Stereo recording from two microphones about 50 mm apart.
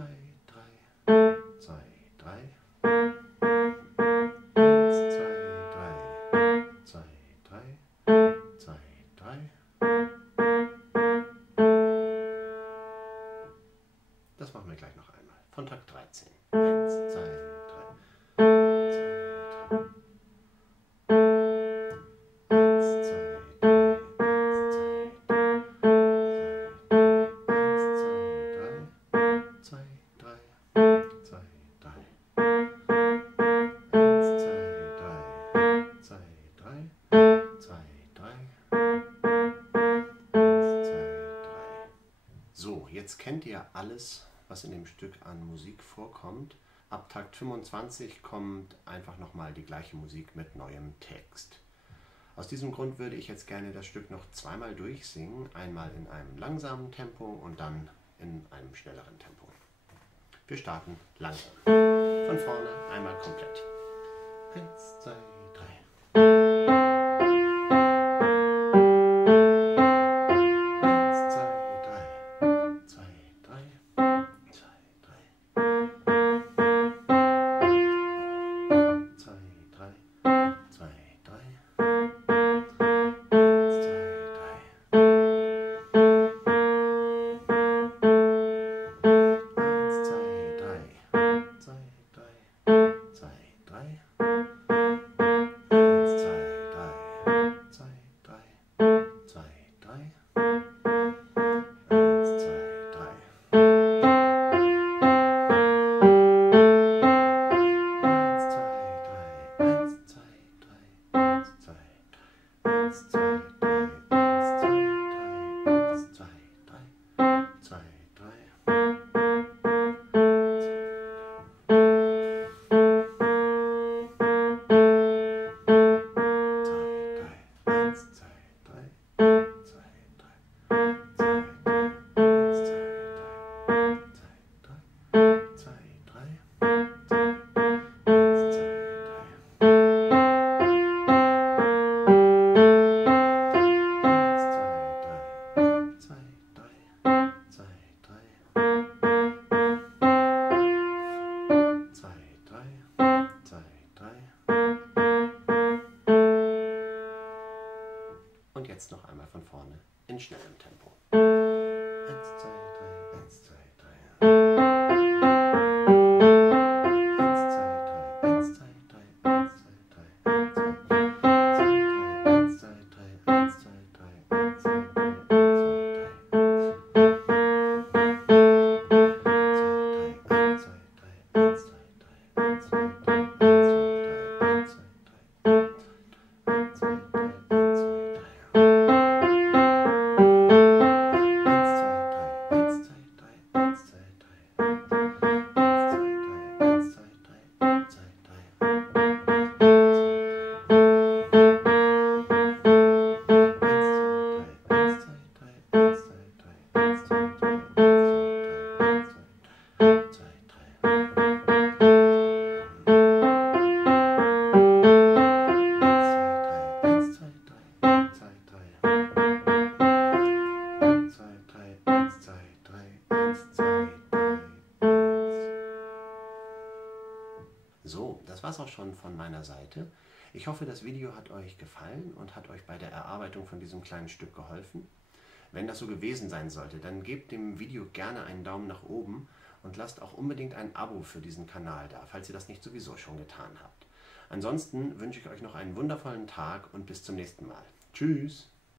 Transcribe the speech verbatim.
Das machen wir gleich noch einmal. Von Takt dreizehn. eins, zwei, drei. So, jetzt kennt ihr alles, was in dem Stück an Musik vorkommt. Ab Takt fünfundzwanzig kommt einfach nochmal die gleiche Musik mit neuem Text. Aus diesem Grund würde ich jetzt gerne das Stück noch zweimal durchsingen, einmal in einem langsamen Tempo und dann in einem schnelleren Tempo. Wir starten langsam. Von vorne einmal komplett. Eins, zwei, drei. Und jetzt noch einmal von vorne in schnellem Tempo. eins, zwei, drei, eins, zwei, drei. So, das war's auch schon von meiner Seite. Ich hoffe, das Video hat euch gefallen und hat euch bei der Erarbeitung von diesem kleinen Stück geholfen. Wenn das so gewesen sein sollte, dann gebt dem Video gerne einen Daumen nach oben und lasst auch unbedingt ein Abo für diesen Kanal da, falls ihr das nicht sowieso schon getan habt. Ansonsten wünsche ich euch noch einen wundervollen Tag und bis zum nächsten Mal. Tschüss!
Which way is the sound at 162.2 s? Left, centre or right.
Centre.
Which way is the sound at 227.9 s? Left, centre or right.
Centre.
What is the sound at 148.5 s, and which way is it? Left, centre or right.
Music, right.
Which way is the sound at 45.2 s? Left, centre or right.
Centre.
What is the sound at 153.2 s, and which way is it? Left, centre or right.
Music, centre.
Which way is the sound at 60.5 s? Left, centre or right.
Centre.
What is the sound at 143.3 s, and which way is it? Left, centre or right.
Keyboard, centre.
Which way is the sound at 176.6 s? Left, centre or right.
Right.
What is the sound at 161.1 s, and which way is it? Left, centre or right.
Music, right.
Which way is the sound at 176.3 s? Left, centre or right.
Right.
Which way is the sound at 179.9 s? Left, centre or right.
Centre.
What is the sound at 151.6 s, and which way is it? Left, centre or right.
Music, centre.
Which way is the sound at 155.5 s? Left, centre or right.
Right.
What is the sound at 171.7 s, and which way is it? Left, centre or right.
Music, right.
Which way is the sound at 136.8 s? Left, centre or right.
Centre.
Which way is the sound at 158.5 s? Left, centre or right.
Centre.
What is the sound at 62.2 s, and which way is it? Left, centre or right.
Speech, centre.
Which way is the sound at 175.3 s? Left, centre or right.
Right.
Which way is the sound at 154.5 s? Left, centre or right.
Centre.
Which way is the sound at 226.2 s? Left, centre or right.
Right.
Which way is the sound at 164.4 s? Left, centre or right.
Centre.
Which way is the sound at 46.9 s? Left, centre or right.
Centre.